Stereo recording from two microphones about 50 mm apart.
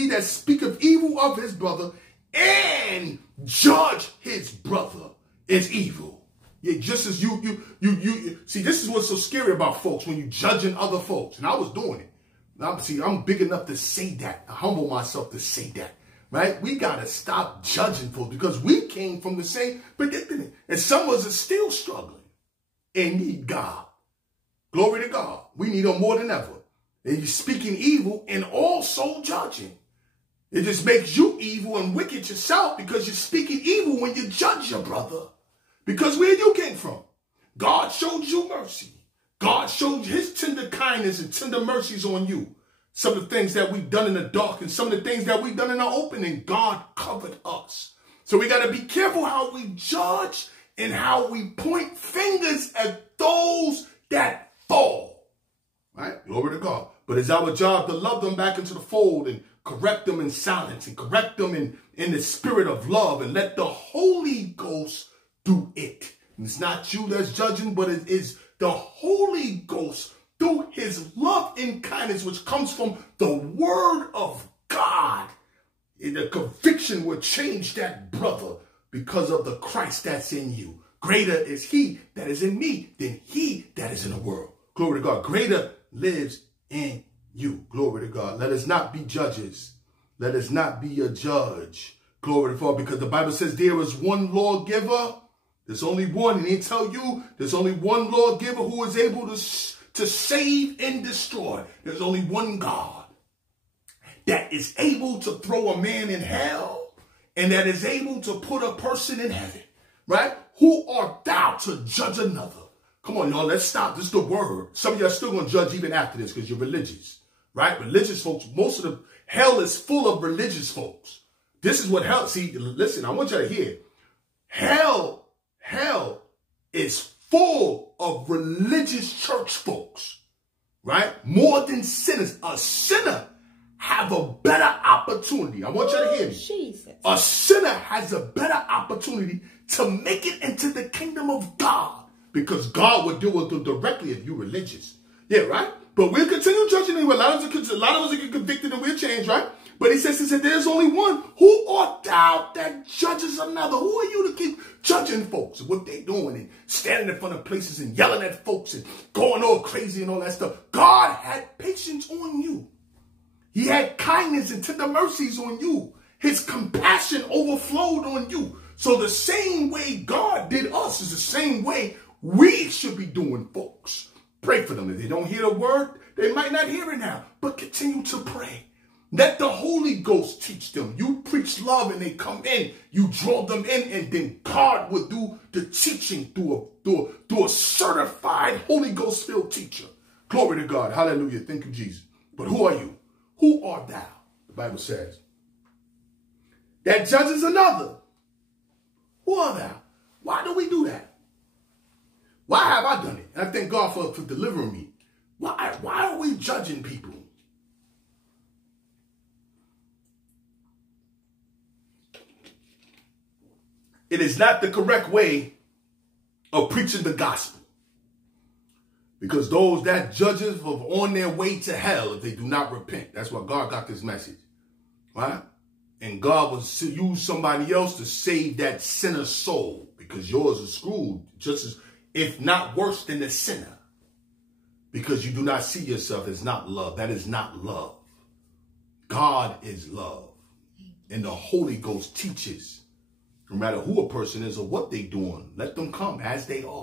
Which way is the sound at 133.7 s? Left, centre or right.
Right.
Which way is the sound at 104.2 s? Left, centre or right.
Right.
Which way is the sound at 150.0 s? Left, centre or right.
Centre.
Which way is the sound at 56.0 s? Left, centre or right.
Right.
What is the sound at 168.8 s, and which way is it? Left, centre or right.
Speech, right.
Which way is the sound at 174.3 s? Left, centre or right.
Right.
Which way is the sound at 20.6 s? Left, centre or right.
Right.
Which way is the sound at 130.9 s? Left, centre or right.
Right.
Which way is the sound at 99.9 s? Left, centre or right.
Right.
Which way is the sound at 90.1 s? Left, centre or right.
Centre.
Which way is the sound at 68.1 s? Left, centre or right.
Right.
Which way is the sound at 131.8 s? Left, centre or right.
Right.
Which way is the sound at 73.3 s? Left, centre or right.
Right.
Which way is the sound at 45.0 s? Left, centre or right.
Right.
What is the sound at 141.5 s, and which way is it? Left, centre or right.
Speech, right.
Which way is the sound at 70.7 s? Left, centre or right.
Right.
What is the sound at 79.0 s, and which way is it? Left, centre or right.
Speech, right.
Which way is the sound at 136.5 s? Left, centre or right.
Right.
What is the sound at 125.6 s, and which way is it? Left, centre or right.
Sigh, right.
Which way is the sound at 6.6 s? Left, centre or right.
Right.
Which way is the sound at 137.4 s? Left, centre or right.
Right.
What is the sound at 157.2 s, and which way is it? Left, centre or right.
Speech, right.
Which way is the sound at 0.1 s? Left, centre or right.
Right.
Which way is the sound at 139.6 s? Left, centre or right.
Right.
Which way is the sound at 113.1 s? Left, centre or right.
Right.